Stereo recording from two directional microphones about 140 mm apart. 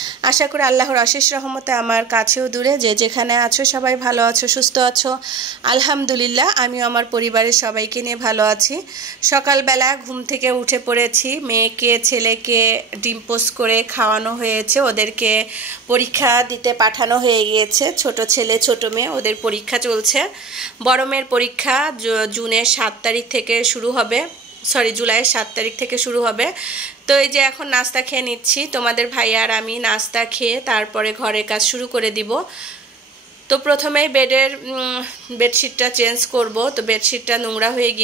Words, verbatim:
আশা করি আল্লাহর অশেষ রহমতে আমার কাছেও দূরে যে যেখানে আছো সবাই ভালো আছো, সুস্থ আছো। আলহামদুলিল্লাহ আমিও আমার পরিবারের সবাইকে নিয়ে ভালো আছি। সকালবেলা ঘুম থেকে উঠে পড়েছি, মেয়েকে ছেলেকে ডিম পোস্ট করে খাওয়ানো হয়েছে, ওদেরকে পরীক্ষা দিতে পাঠানো হয়ে গিয়েছে। ছোট ছেলে ছোট মেয়ে, ওদের পরীক্ষা চলছে। বড় মেয়ের পরীক্ষা জুনের সাত তারিখ থেকে শুরু হবে, সরি জুলাইয়ের সাত তারিখ থেকে শুরু হবে। তো এই যে এখন নাস্তা খেয়ে নিচ্ছি, তোমাদের ভাইয়া আর আমি নাস্তা খেয়ে তারপরে ঘরের কাজ শুরু করে দিব। তো প্রথমেই বেডের বেডশিটটা চেঞ্জ করব। তো বেডশিটটা নোংরা হয়ে গিয়ে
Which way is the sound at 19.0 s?
15° right (ahead or behind).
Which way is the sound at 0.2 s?
25° right (ahead or behind).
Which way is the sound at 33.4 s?
10° right (ahead or behind).